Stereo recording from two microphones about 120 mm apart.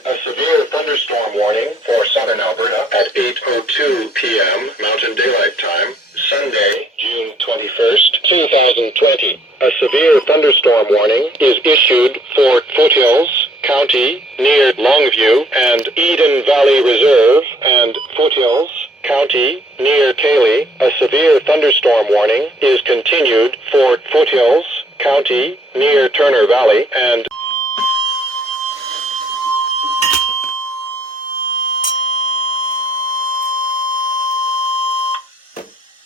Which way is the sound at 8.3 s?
50° right (ahead or behind).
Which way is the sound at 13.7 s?
5° right (ahead or behind).